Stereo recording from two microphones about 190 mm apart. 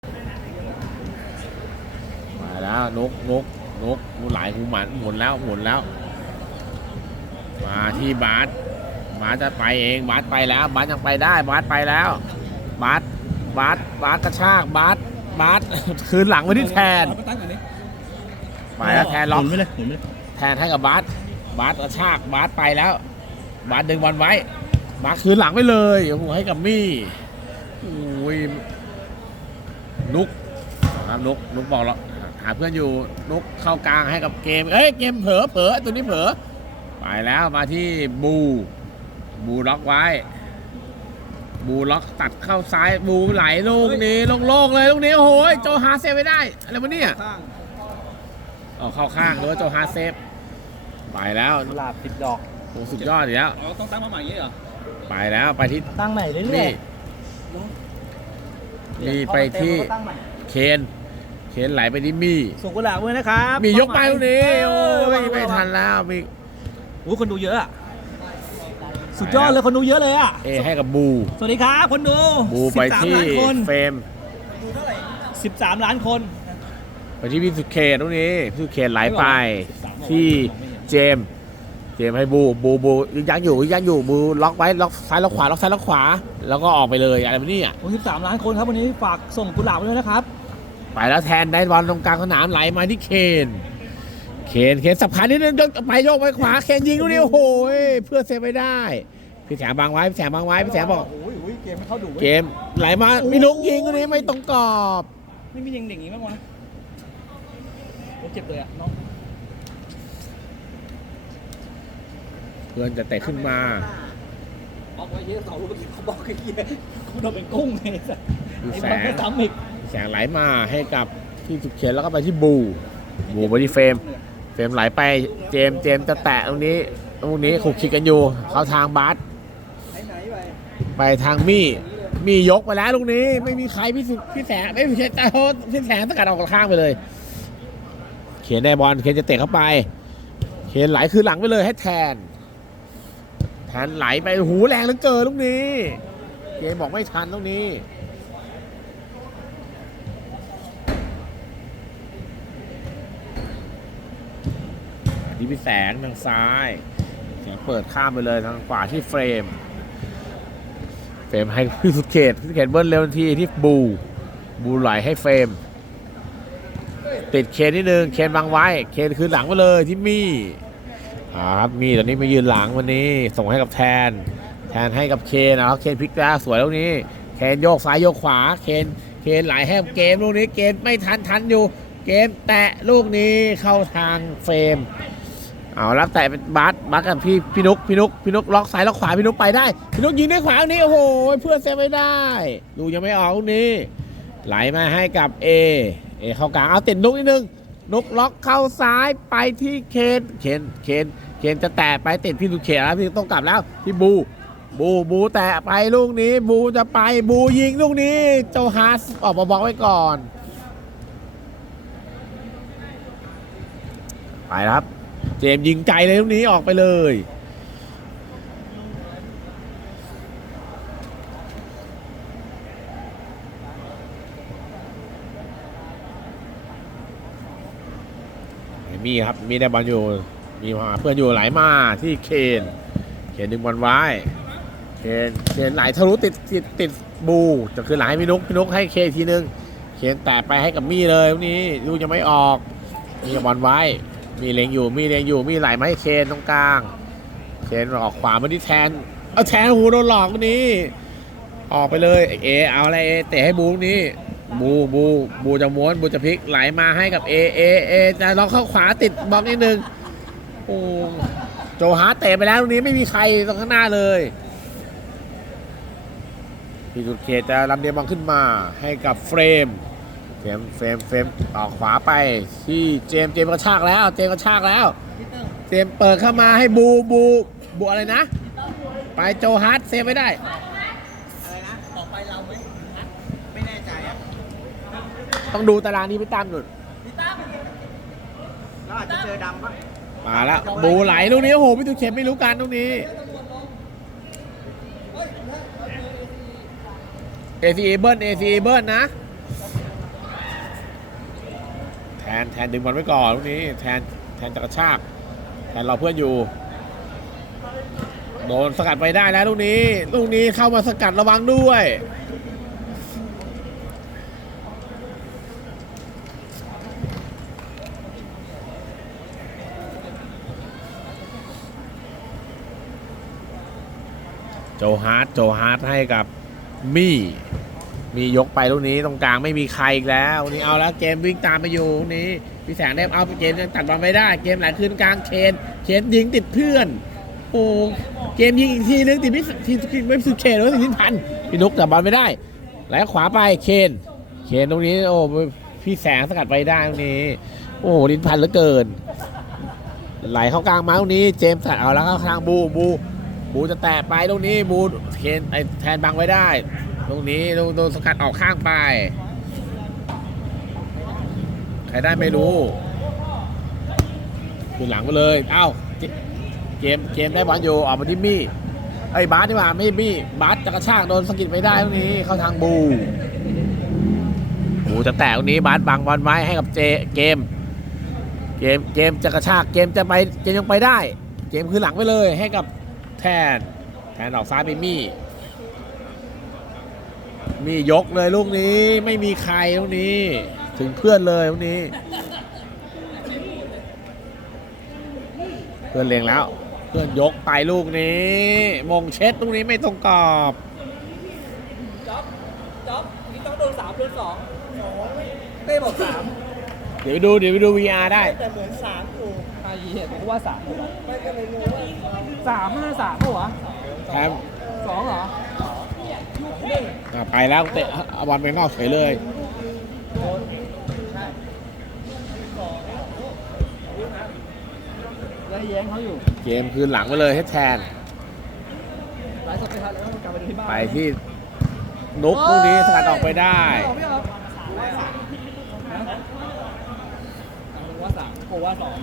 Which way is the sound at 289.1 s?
75° right (ahead or behind).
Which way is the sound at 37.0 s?
45° right (ahead or behind).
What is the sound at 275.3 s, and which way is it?
Speech, 45° right (ahead or behind).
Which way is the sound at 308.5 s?
35° right (ahead or behind).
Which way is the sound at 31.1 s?
65° right (ahead or behind).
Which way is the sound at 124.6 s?
5° right (ahead or behind).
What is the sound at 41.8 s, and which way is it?
Speech, 70° right (ahead or behind).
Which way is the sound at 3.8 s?
35° right (ahead or behind).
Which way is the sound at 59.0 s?
60° right (ahead or behind).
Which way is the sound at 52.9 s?
60° right (ahead or behind).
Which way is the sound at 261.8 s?
30° right (ahead or behind).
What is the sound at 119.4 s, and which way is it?
Speech, 30° left (ahead or behind).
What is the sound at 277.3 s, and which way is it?
Speech, 50° right (ahead or behind).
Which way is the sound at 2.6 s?
25° right (ahead or behind).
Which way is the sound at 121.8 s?
25° left (ahead or behind).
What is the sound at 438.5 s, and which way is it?
Speech, 50° right (ahead or behind).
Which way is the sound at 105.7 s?
45° left (ahead or behind).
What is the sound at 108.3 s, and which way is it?
A man's voice, 50° left (ahead or behind).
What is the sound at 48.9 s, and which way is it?
Speech, 65° right (ahead or behind).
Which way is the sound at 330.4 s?
25° left (ahead or behind).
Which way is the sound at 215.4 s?
35° right (ahead or behind).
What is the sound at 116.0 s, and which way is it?
Speech, 15° left (ahead or behind).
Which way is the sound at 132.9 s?
10° left (ahead or behind).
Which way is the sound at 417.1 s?
40° left (ahead or behind).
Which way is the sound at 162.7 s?
5° right (ahead or behind).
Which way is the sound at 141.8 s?
25° right (ahead or behind).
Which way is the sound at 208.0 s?
40° right (ahead or behind).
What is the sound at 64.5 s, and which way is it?
Speech, 10° right (ahead or behind).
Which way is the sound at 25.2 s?
20° left (ahead or behind).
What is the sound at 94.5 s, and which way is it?
A man's voice, 40° left (ahead or behind).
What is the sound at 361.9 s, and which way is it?
Speech, 60° right (ahead or behind).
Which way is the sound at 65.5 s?
60° right (ahead or behind).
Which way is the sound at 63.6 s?
50° right (ahead or behind).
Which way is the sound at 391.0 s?
15° left (ahead or behind).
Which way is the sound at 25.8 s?
15° right (ahead or behind).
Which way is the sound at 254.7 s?
55° right (ahead or behind).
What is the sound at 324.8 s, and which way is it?
Speech, 50° right (ahead or behind).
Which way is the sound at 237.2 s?
15° right (ahead or behind).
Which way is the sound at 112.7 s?
55° left (ahead or behind).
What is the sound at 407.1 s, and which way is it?
Speech, 35° right (ahead or behind).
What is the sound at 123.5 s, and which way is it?
Speech, 10° left (ahead or behind).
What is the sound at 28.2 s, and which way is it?
Speech, 65° right (ahead or behind).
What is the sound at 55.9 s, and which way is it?
Speech, 25° left (ahead or behind).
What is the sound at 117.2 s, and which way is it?
Speech, 30° left (ahead or behind).